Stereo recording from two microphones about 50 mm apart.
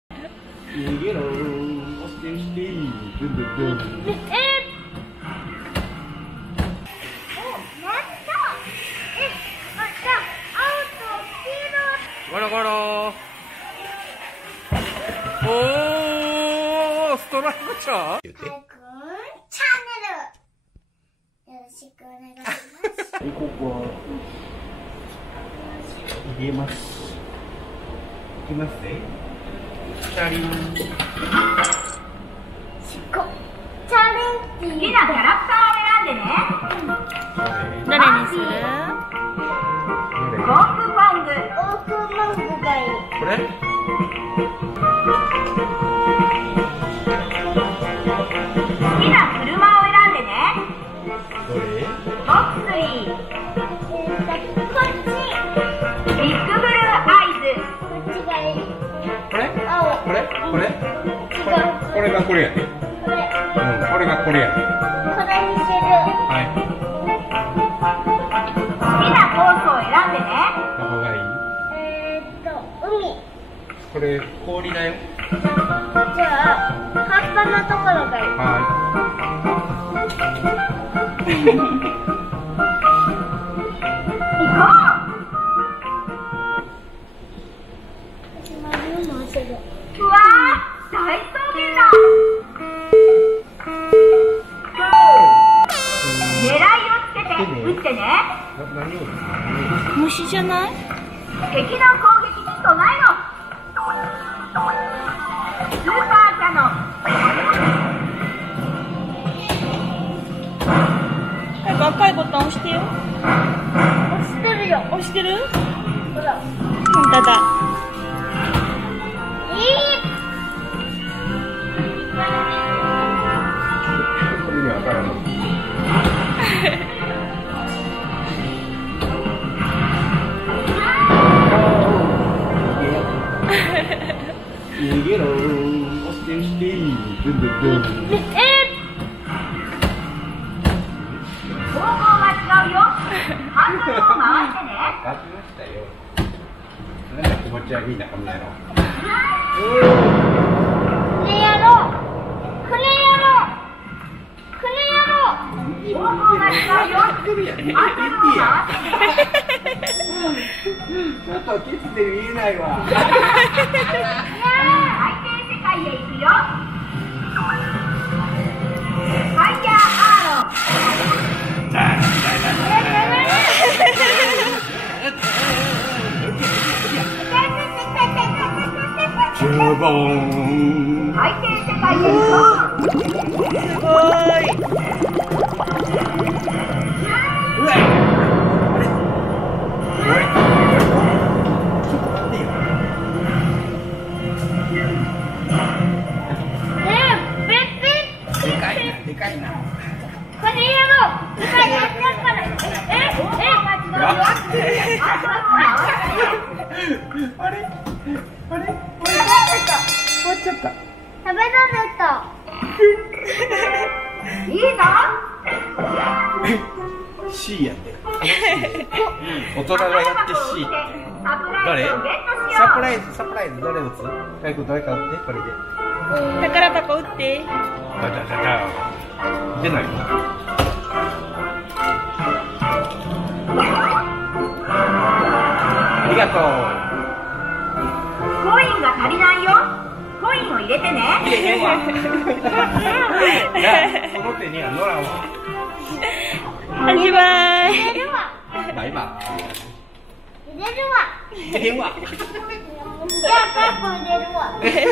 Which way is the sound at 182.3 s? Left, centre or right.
Centre.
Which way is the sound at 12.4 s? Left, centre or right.
Right.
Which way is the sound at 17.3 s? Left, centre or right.
Right.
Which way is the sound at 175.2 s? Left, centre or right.
Left.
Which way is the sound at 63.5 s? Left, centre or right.
Right.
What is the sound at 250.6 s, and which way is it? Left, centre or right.
A child's voice, left.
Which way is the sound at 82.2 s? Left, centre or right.
Right.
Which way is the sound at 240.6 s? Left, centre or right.
Right.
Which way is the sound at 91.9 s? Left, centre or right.
Centre.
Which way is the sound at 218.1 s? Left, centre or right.
Centre.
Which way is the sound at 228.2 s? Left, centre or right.
Centre.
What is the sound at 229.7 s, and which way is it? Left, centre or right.
Speech, centre.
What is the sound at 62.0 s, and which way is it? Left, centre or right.
Music, right.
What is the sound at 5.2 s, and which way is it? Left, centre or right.
Music, centre.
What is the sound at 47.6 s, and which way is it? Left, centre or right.
Music, right.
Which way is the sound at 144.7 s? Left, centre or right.
Right.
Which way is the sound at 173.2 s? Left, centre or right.
Left.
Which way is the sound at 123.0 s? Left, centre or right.
Right.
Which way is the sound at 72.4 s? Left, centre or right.
Left.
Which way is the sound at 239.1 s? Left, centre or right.
Right.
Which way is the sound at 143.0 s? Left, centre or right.
Centre.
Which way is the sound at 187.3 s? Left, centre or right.
Right.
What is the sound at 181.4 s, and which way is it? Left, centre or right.
Music, centre.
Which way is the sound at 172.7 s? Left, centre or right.
Left.